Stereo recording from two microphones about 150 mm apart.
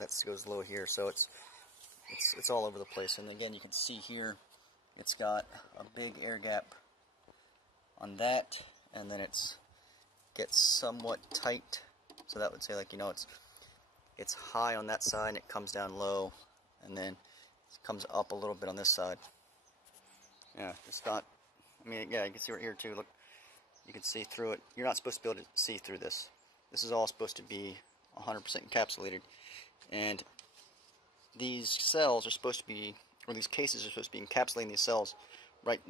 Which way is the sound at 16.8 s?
25° left (ahead or behind).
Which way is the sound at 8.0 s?
35° left (ahead or behind).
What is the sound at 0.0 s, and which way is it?
Speech, 20° left (ahead or behind).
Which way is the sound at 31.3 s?
35° left (ahead or behind).